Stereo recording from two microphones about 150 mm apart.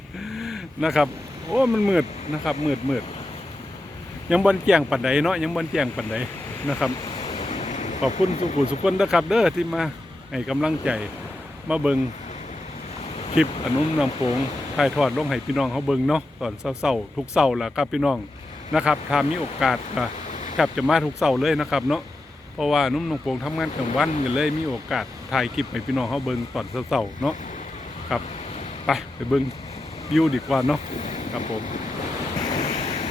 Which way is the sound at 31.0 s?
50° left (ahead or behind).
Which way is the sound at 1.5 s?
5° right (ahead or behind).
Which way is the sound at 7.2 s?
45° left (ahead or behind).